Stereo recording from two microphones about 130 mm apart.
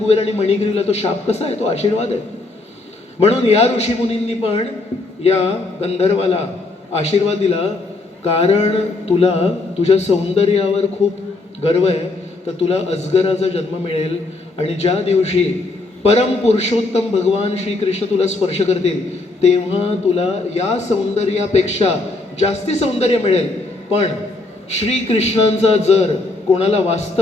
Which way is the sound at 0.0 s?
55° left (ahead or behind).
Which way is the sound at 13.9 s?
50° left (ahead or behind).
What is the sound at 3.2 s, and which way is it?
A man's voice, 55° left (ahead or behind).